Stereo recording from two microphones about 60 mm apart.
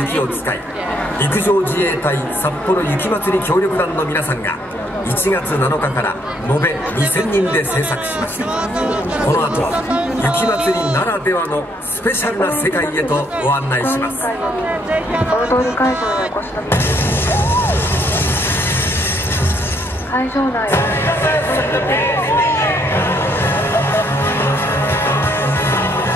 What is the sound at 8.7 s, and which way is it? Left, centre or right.
Speech, centre.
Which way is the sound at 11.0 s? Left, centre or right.
Left.